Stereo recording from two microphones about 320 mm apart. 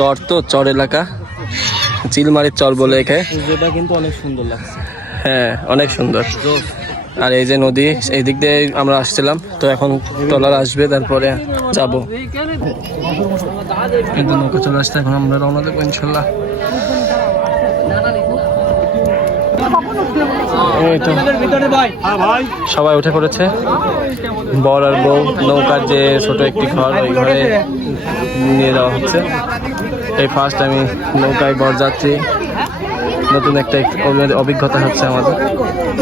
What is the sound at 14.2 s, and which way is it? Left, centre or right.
Speech, centre.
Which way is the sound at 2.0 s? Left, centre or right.
Centre.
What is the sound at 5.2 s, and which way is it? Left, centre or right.
Speech, centre.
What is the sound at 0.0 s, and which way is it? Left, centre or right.
Speech, centre.